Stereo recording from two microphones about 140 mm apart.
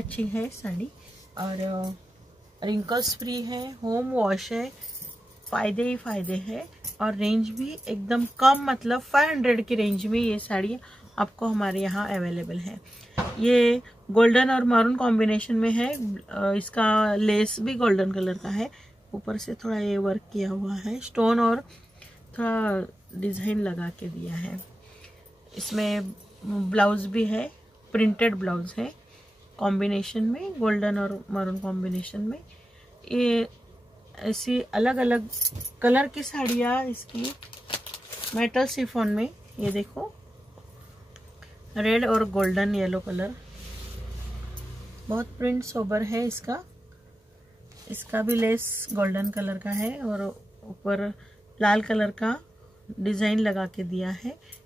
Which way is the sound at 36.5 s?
10° left (ahead or behind).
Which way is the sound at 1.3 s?
30° right (ahead or behind).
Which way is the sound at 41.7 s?
Centre (ahead or behind).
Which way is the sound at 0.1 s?
15° left (ahead or behind).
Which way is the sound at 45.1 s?
15° right (ahead or behind).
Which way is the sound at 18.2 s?
Centre (ahead or behind).